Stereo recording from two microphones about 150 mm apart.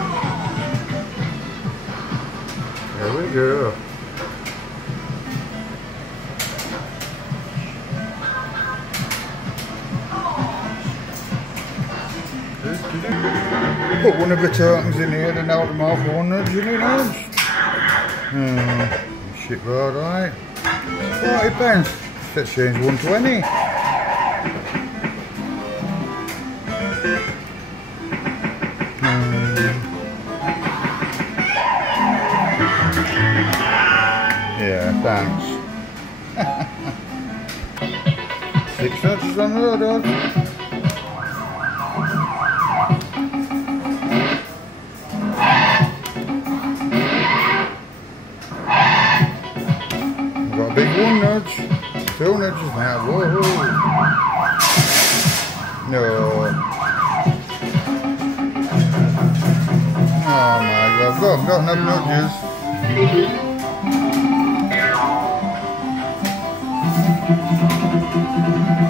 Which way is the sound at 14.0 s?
5° left (ahead or behind).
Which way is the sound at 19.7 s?
10° left (ahead or behind).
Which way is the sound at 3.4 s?
5° left (ahead or behind).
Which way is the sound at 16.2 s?
15° left (ahead or behind).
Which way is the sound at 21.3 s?
20° left (ahead or behind).